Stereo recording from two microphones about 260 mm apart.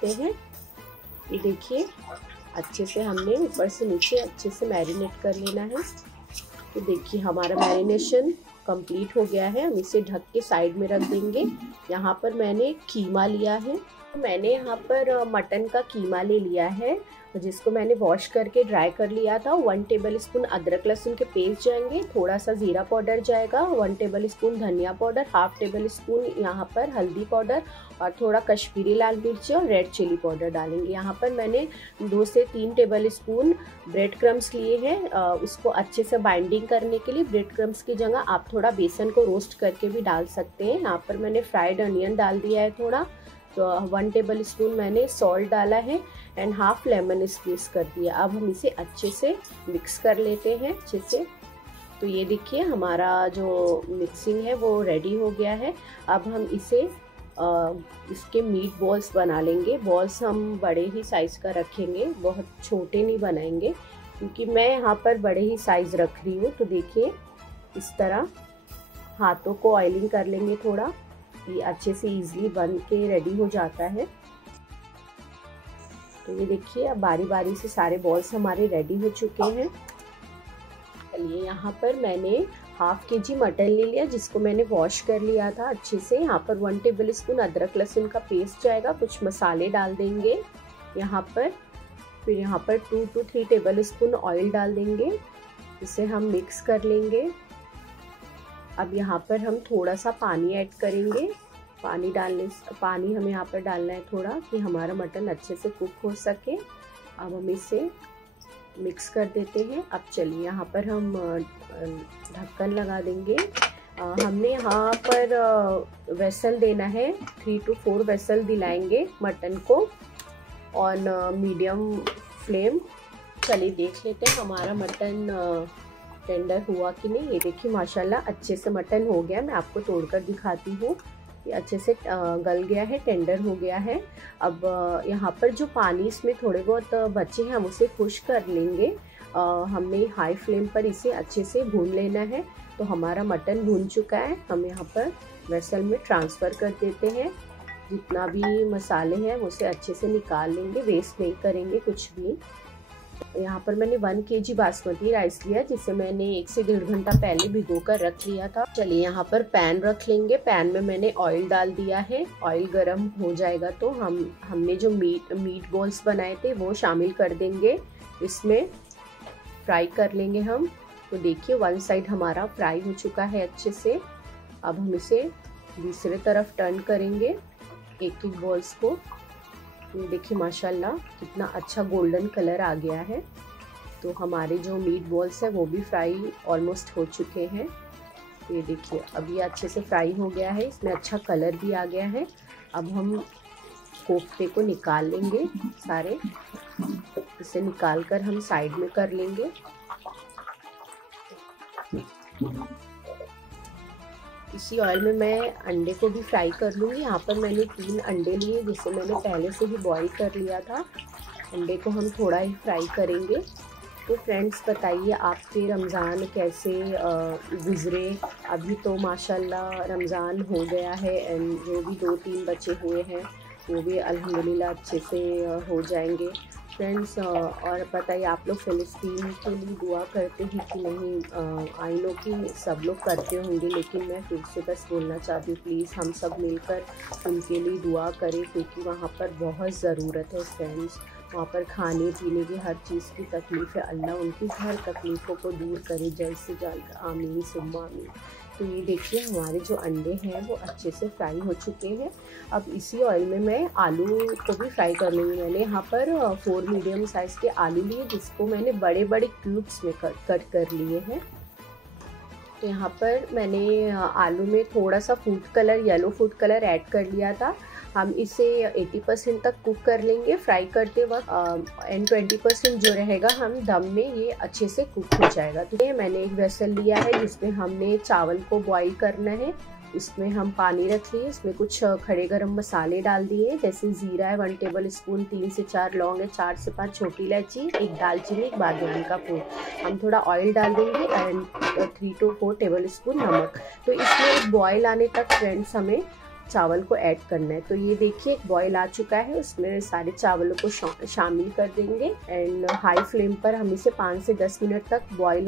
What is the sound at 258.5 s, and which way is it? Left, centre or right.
A woman's voice, centre.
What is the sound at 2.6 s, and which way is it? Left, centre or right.
Speech, centre.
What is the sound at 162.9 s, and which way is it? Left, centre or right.
Speech, centre.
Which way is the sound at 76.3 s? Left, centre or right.
Centre.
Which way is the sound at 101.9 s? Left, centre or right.
Centre.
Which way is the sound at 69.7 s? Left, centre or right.
Centre.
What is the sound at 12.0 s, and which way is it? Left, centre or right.
A woman's voice, centre.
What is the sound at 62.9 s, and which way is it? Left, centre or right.
A woman's voice, centre.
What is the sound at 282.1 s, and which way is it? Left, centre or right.
Speech, centre.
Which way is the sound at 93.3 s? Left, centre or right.
Centre.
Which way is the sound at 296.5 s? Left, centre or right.
Centre.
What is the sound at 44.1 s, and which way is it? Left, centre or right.
Speech, centre.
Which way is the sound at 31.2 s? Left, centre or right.
Centre.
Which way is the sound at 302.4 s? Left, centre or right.
Centre.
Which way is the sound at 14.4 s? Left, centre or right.
Centre.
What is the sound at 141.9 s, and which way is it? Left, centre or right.
Speech, centre.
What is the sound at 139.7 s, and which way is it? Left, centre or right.
Speech, centre.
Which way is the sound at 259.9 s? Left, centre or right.
Centre.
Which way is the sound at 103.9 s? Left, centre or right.
Centre.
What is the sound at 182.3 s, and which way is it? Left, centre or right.
Speech, centre.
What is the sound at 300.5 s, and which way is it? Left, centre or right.
A woman's voice, centre.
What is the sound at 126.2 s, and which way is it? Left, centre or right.
Speech, centre.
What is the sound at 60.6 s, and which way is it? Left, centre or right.
A woman's voice, centre.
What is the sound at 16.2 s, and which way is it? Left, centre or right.
A woman's voice, centre.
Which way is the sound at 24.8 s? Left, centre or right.
Centre.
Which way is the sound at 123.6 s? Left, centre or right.
Centre.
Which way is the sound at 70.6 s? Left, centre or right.
Centre.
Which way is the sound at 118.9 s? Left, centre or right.
Centre.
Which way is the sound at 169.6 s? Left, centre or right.
Centre.